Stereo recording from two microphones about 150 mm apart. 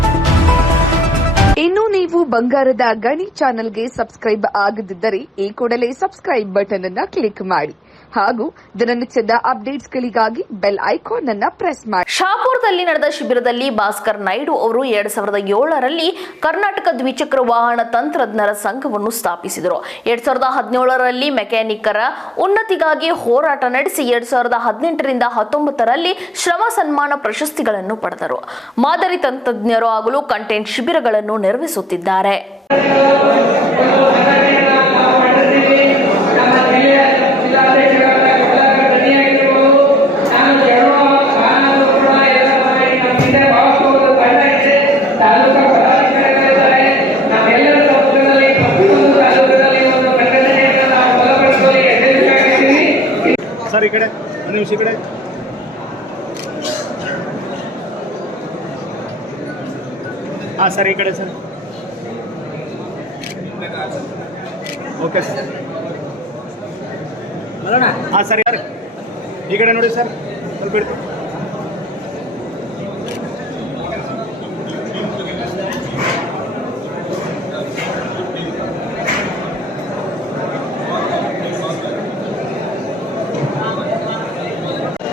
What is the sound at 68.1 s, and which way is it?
A man's voice, 60° right (ahead or behind).